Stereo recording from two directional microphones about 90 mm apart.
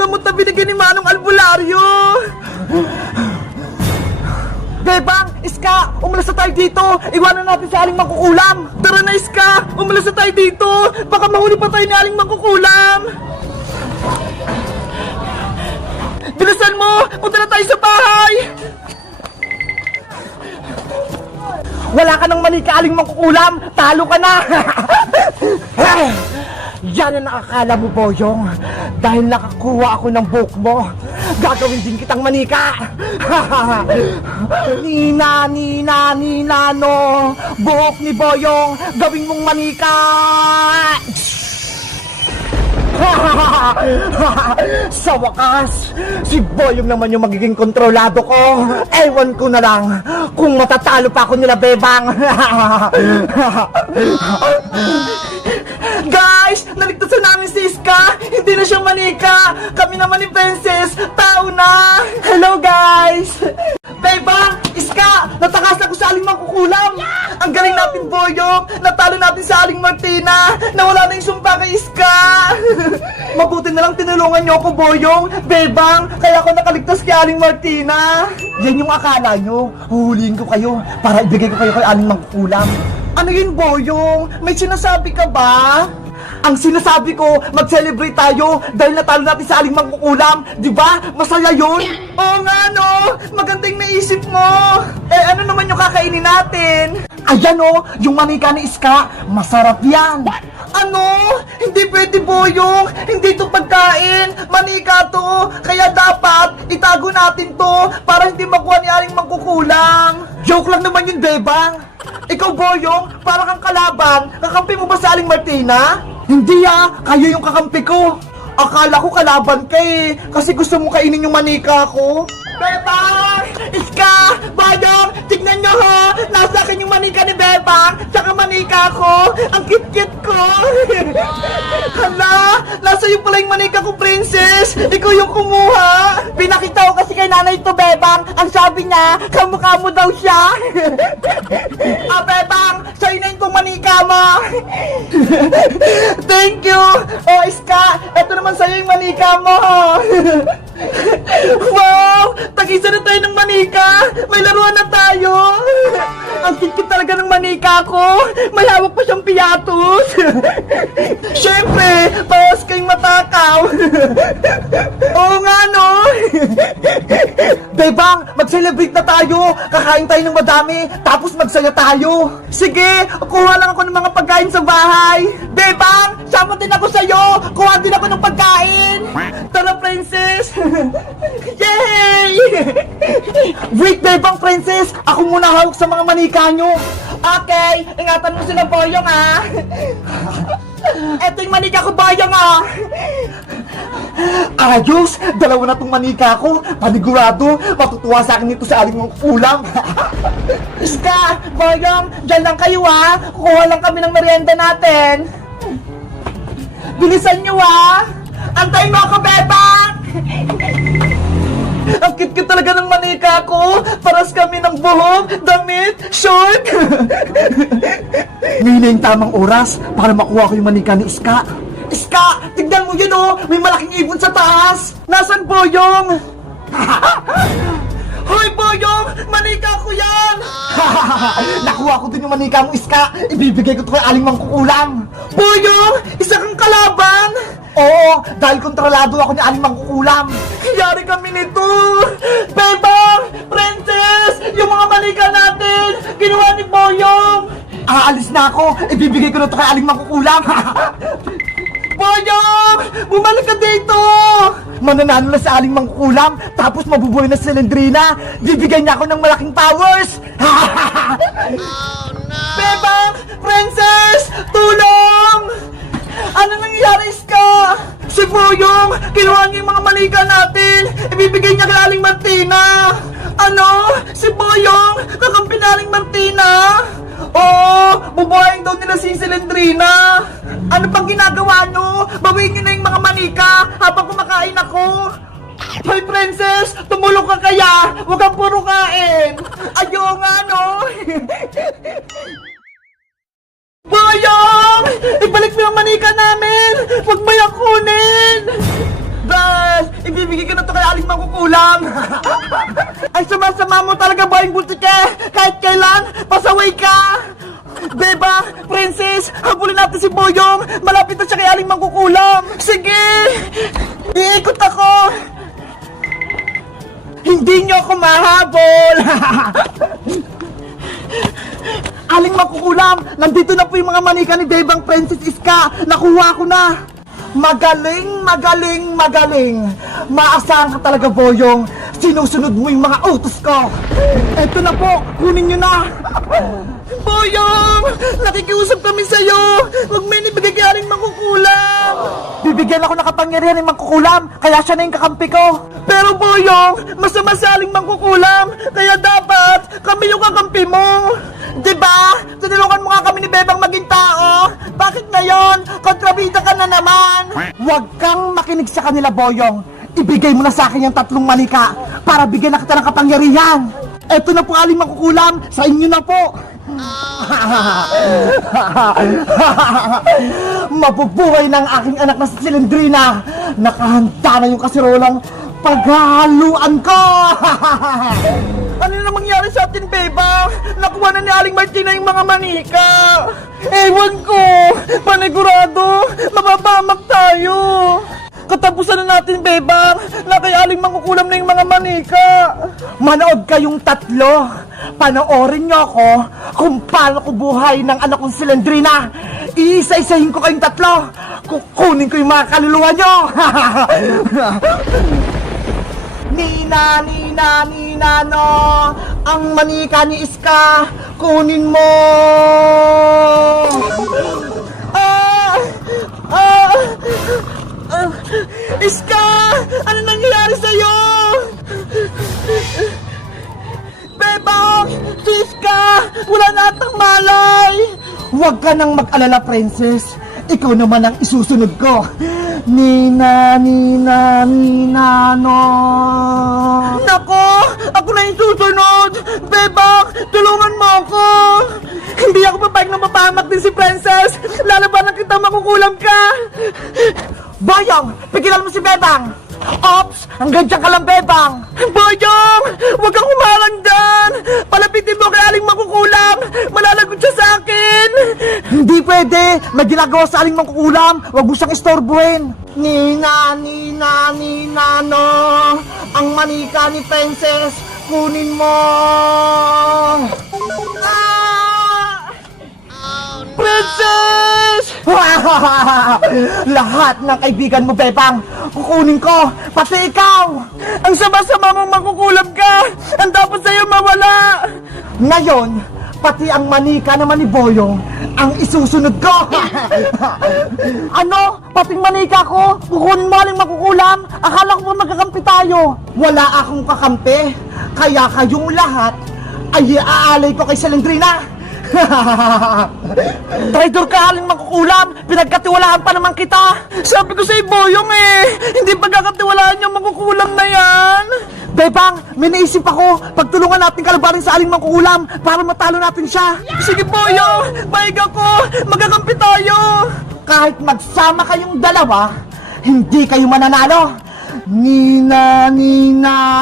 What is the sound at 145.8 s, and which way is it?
Speech, 35° left (ahead or behind).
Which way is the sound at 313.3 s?
10° left (ahead or behind).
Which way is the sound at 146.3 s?
45° left (ahead or behind).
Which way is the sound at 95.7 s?
25° left (ahead or behind).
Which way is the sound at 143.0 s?
35° left (ahead or behind).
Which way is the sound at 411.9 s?
Centre (ahead or behind).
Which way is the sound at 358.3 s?
35° left (ahead or behind).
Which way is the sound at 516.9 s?
20° left (ahead or behind).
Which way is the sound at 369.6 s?
20° left (ahead or behind).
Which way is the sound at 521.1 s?
50° left (ahead or behind).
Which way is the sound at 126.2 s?
30° left (ahead or behind).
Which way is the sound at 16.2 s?
20° left (ahead or behind).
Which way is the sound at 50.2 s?
20° left (ahead or behind).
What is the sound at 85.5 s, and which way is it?
Speech, 50° left (ahead or behind).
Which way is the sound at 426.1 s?
40° left (ahead or behind).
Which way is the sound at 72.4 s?
40° left (ahead or behind).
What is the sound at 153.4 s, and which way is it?
Speech, 30° left (ahead or behind).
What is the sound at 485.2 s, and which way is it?
Speech, 35° left (ahead or behind).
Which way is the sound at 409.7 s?
50° left (ahead or behind).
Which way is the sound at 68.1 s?
35° left (ahead or behind).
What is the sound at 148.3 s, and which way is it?
Speech, 40° left (ahead or behind).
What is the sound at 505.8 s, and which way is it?
Speech, 20° left (ahead or behind).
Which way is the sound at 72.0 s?
35° left (ahead or behind).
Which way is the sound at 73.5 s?
30° left (ahead or behind).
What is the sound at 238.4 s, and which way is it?
Speech, 30° left (ahead or behind).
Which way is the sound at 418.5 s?
25° left (ahead or behind).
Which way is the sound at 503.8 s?
15° left (ahead or behind).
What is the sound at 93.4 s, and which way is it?
Speech, 35° left (ahead or behind).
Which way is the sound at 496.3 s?
40° left (ahead or behind).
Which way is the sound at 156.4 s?
25° left (ahead or behind).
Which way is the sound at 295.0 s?
25° left (ahead or behind).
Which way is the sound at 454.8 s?
25° left (ahead or behind).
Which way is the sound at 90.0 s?
30° left (ahead or behind).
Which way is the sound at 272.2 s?
40° left (ahead or behind).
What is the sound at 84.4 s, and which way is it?
Speech, 35° left (ahead or behind).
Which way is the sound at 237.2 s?
40° left (ahead or behind).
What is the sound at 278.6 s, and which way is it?
A man's voice, 25° left (ahead or behind).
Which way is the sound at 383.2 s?
30° left (ahead or behind).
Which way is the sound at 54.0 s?
Centre (ahead or behind).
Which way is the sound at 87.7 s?
30° left (ahead or behind).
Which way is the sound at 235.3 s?
40° left (ahead or behind).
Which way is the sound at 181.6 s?
30° left (ahead or behind).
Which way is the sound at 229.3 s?
30° left (ahead or behind).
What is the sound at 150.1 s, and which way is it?
Speech, 50° left (ahead or behind).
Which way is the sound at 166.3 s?
40° left (ahead or behind).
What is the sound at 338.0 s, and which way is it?
Speech, 30° left (ahead or behind).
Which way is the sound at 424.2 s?
35° left (ahead or behind).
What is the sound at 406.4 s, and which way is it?
Music, 45° left (ahead or behind).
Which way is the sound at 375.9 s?
35° left (ahead or behind).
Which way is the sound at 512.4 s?
35° left (ahead or behind).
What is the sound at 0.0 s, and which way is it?
Speech, 30° left (ahead or behind).